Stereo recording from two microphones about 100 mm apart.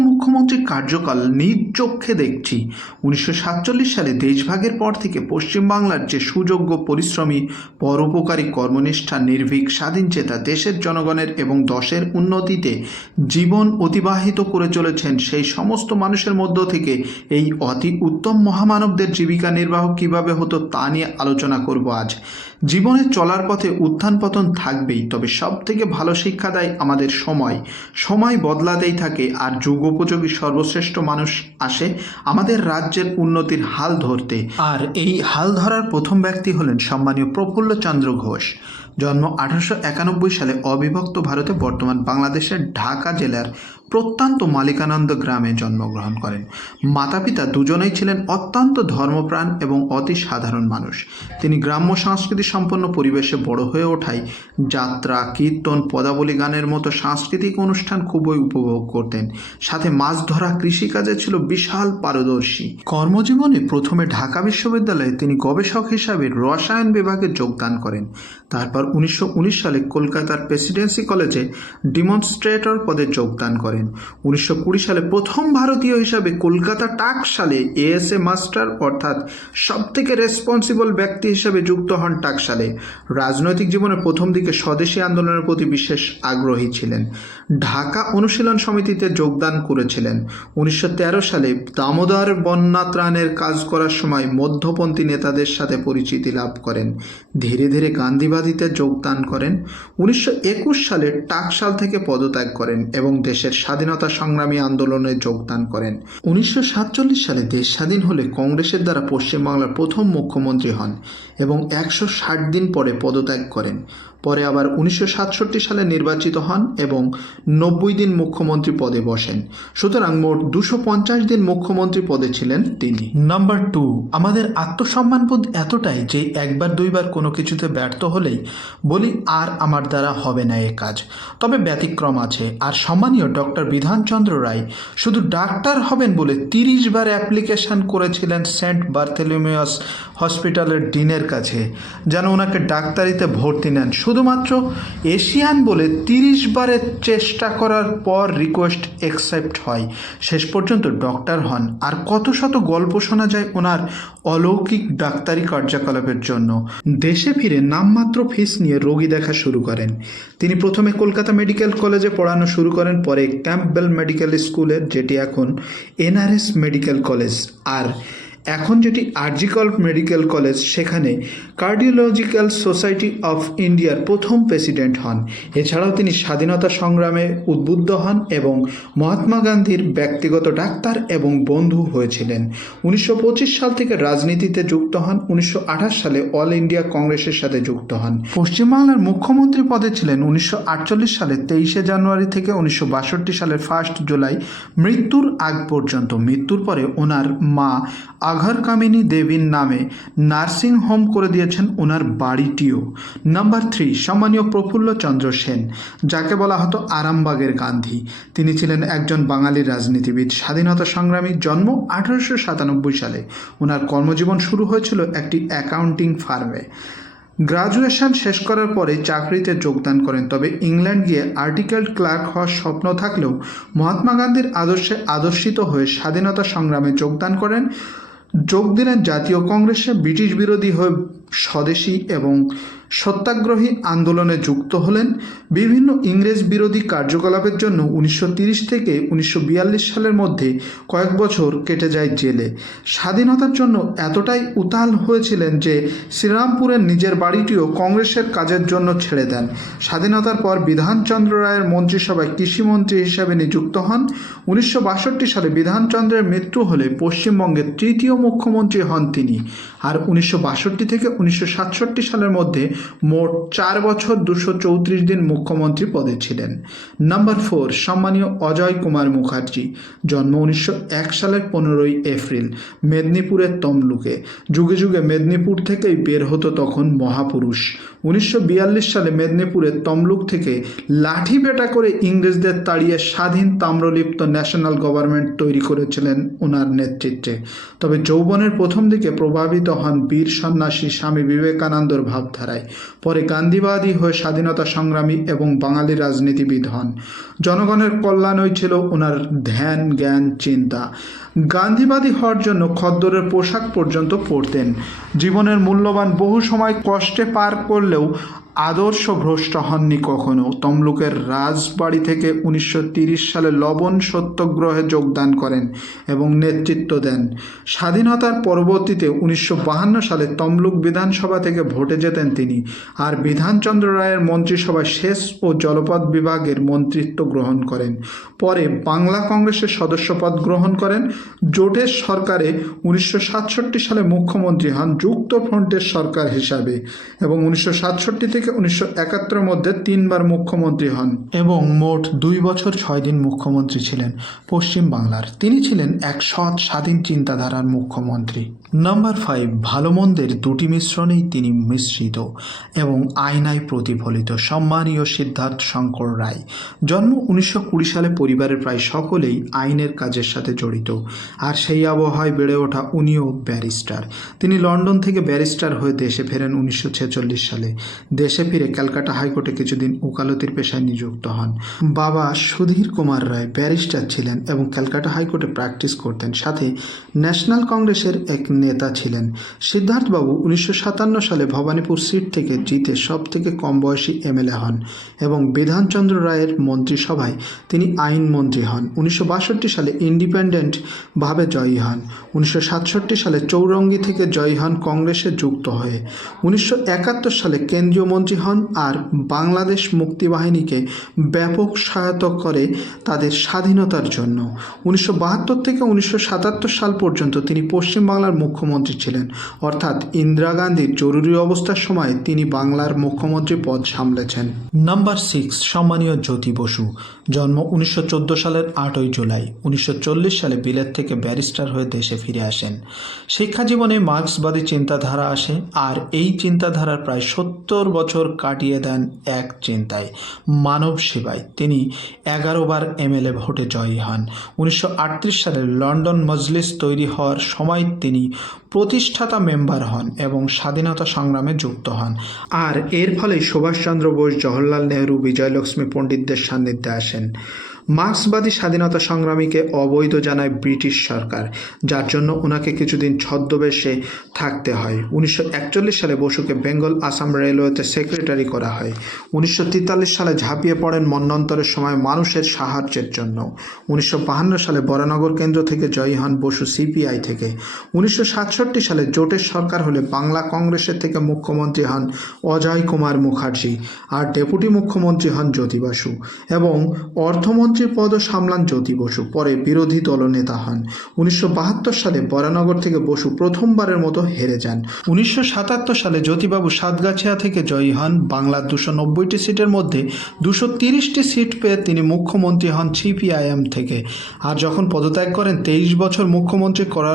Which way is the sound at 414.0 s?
30° right (ahead or behind).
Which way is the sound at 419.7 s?
80° right.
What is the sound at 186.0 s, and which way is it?
Speech, 50° right (ahead or behind).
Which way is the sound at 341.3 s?
70° right (ahead or behind).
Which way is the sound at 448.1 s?
45° right (ahead or behind).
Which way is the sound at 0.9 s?
25° right (ahead or behind).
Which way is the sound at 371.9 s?
45° right (ahead or behind).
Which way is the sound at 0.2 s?
35° right (ahead or behind).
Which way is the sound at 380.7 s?
40° right (ahead or behind).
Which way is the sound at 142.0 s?
30° right (ahead or behind).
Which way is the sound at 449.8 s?
45° right (ahead or behind).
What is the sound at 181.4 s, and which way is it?
Speech, 40° right (ahead or behind).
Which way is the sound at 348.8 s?
60° right (ahead or behind).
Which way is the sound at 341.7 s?
60° right (ahead or behind).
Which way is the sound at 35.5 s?
40° right (ahead or behind).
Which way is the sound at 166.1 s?
45° right (ahead or behind).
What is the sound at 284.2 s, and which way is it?
Speech, 35° right (ahead or behind).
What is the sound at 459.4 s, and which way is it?
A man's voice, 45° right (ahead or behind).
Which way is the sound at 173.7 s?
45° right (ahead or behind).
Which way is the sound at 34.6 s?
60° right (ahead or behind).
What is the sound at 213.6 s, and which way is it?
A man's voice, 30° right (ahead or behind).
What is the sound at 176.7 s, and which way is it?
A man's voice, 55° right (ahead or behind).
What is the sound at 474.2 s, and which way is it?
A man's voice, 45° right (ahead or behind).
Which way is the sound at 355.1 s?
50° right (ahead or behind).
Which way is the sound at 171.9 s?
45° right (ahead or behind).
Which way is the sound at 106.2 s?
45° right (ahead or behind).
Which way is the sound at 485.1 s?
90° right.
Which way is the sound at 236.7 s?
35° right (ahead or behind).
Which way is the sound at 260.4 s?
35° right (ahead or behind).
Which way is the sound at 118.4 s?
40° right (ahead or behind).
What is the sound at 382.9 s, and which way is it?
Speech, 60° left (ahead or behind).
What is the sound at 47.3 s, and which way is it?
A man's voice, 30° right (ahead or behind).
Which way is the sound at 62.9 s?
60° right (ahead or behind).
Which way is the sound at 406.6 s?
20° right (ahead or behind).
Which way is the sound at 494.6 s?
90° right.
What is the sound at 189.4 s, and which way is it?
A man's voice, 40° right (ahead or behind).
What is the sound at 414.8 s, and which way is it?
Speech, 70° right (ahead or behind).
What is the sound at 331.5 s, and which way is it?
A man's voice, 30° right (ahead or behind).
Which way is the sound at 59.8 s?
30° right (ahead or behind).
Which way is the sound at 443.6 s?
50° right (ahead or behind).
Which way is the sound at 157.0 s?
60° right (ahead or behind).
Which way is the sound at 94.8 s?
25° right (ahead or behind).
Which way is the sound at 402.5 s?
35° right (ahead or behind).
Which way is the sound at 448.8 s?
45° right (ahead or behind).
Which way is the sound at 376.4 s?
40° right (ahead or behind).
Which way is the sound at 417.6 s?
65° right (ahead or behind).